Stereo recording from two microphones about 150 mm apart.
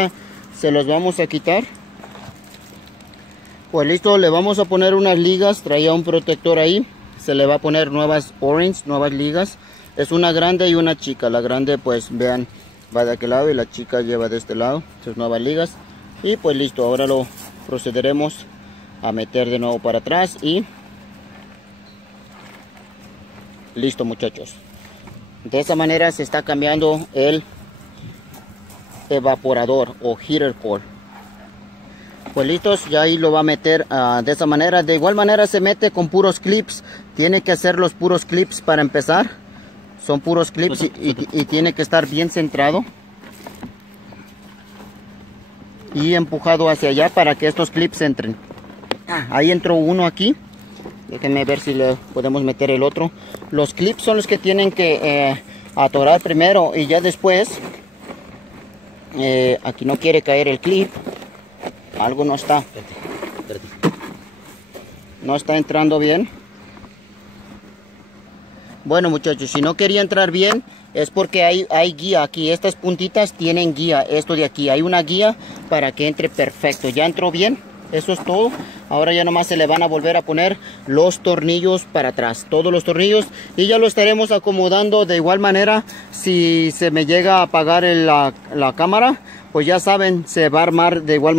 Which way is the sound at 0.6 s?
55° left (ahead or behind).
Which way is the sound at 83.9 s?
60° left (ahead or behind).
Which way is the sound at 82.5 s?
50° left (ahead or behind).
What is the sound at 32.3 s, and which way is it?
Speech, 35° left (ahead or behind).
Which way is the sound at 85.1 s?
25° left (ahead or behind).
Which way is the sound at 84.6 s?
40° left (ahead or behind).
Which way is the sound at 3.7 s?
20° left (ahead or behind).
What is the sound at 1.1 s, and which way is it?
Speech, 30° left (ahead or behind).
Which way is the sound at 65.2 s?
45° left (ahead or behind).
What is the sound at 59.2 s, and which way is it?
Speech, 50° left (ahead or behind).